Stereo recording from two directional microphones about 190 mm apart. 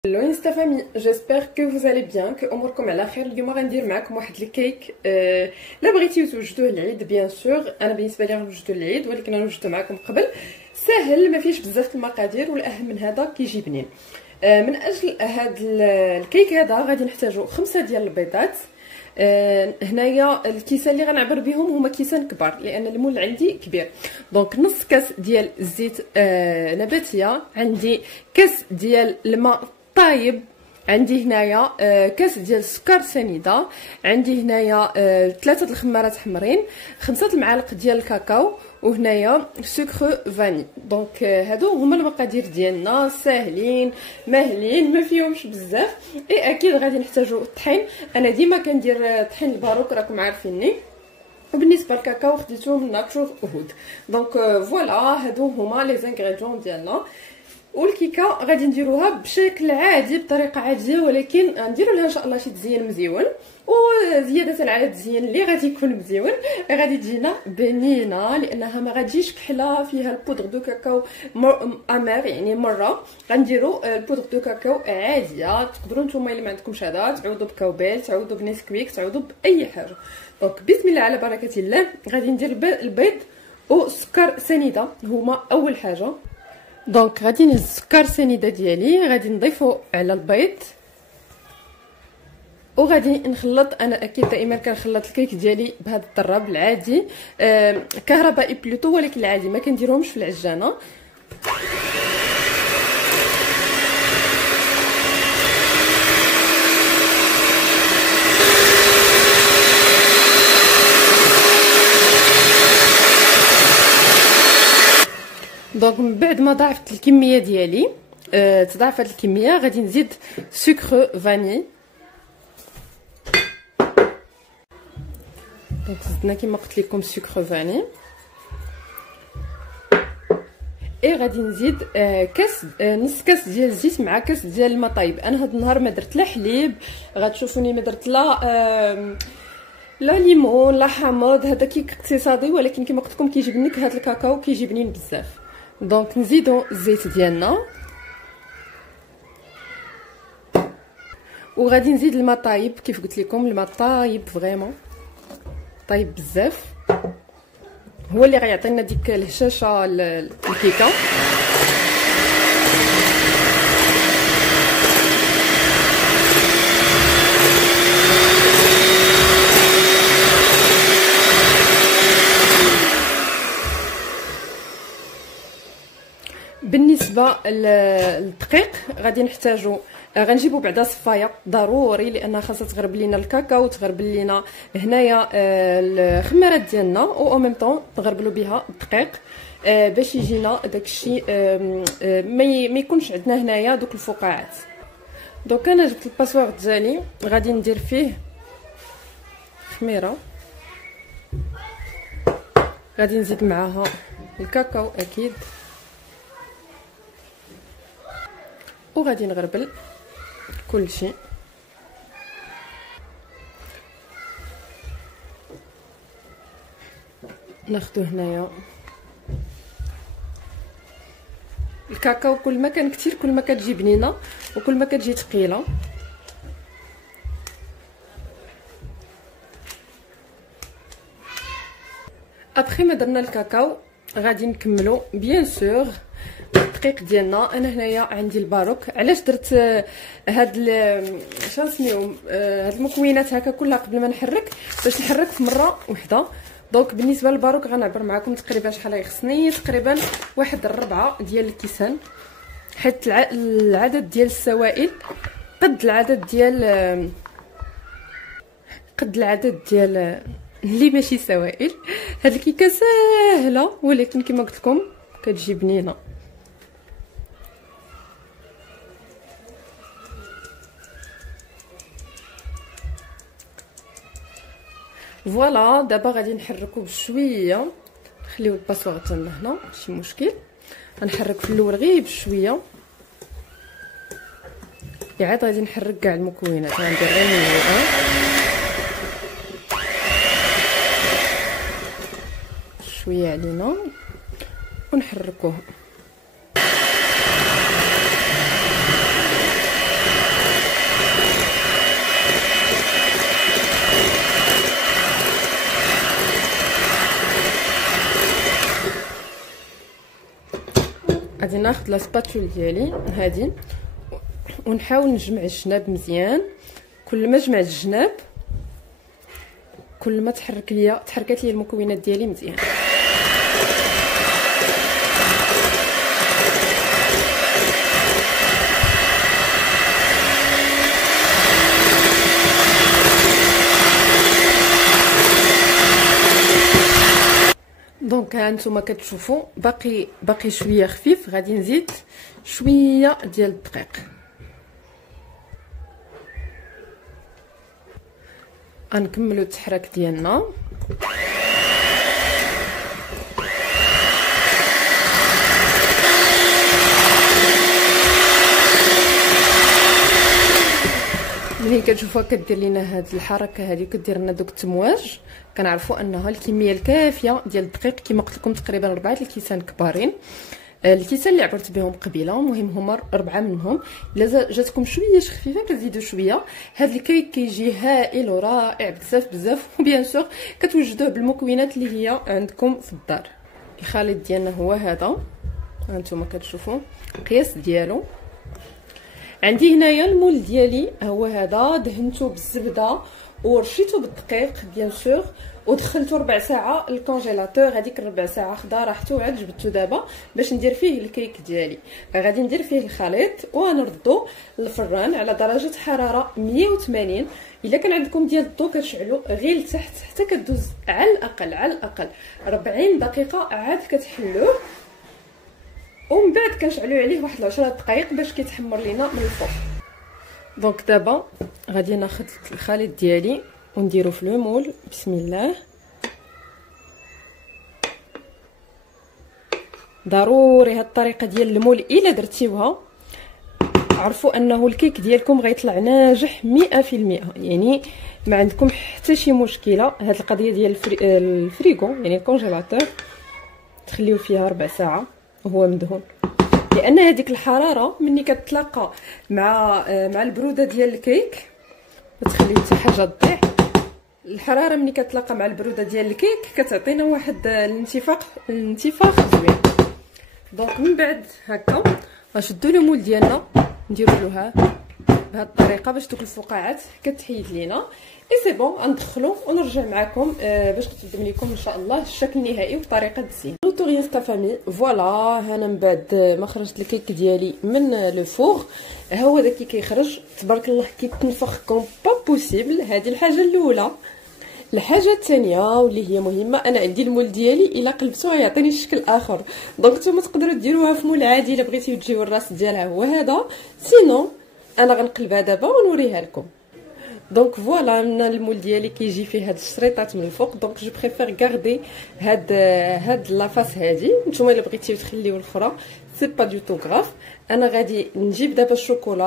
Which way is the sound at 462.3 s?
50° left (ahead or behind).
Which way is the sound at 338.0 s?
50° left (ahead or behind).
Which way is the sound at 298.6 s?
5° left (ahead or behind).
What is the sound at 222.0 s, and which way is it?
Speech, 50° left (ahead or behind).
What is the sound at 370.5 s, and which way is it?
A woman's voice, 50° left (ahead or behind).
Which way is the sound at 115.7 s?
45° left (ahead or behind).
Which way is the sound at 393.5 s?
35° left (ahead or behind).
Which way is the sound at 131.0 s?
40° left (ahead or behind).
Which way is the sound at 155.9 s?
45° left (ahead or behind).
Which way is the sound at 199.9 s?
45° left (ahead or behind).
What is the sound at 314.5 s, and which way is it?
Speech, 40° left (ahead or behind).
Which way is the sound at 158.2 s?
40° left (ahead or behind).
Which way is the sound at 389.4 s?
40° left (ahead or behind).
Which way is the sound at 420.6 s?
45° left (ahead or behind).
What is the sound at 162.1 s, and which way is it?
Vacuum cleaner, 5° left (ahead or behind).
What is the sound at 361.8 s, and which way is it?
A woman's voice, 45° left (ahead or behind).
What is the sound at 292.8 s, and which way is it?
Speech, 45° left (ahead or behind).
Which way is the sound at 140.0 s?
40° left (ahead or behind).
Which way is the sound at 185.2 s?
45° left (ahead or behind).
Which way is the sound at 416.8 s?
40° left (ahead or behind).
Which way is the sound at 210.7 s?
50° left (ahead or behind).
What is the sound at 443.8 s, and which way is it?
Speech, 35° left (ahead or behind).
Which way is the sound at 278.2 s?
50° left (ahead or behind).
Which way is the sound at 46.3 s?
40° left (ahead or behind).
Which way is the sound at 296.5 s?
5° left (ahead or behind).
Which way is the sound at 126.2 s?
40° left (ahead or behind).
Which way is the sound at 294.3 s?
45° left (ahead or behind).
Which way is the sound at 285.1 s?
45° left (ahead or behind).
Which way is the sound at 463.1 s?
50° left (ahead or behind).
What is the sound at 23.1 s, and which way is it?
A woman's voice, 40° left (ahead or behind).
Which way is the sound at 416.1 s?
40° left (ahead or behind).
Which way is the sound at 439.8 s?
35° left (ahead or behind).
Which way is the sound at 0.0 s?
40° left (ahead or behind).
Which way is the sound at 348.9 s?
45° left (ahead or behind).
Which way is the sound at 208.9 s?
45° left (ahead or behind).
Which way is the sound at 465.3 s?
50° left (ahead or behind).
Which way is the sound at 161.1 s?
5° left (ahead or behind).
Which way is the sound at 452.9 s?
40° left (ahead or behind).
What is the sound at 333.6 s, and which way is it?
Vacuum cleaner, 5° left (ahead or behind).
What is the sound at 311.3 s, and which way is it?
A woman's voice, 50° left (ahead or behind).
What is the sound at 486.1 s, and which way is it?
Speech, 30° left (ahead or behind).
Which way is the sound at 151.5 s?
45° left (ahead or behind).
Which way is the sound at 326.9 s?
Centre (ahead or behind).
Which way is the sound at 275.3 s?
50° left (ahead or behind).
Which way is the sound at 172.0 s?
Centre (ahead or behind).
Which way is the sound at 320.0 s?
45° left (ahead or behind).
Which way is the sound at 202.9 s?
50° left (ahead or behind).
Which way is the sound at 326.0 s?
Centre (ahead or behind).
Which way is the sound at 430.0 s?
35° left (ahead or behind).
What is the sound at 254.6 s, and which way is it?
A woman's voice, 50° left (ahead or behind).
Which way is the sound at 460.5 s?
60° left (ahead or behind).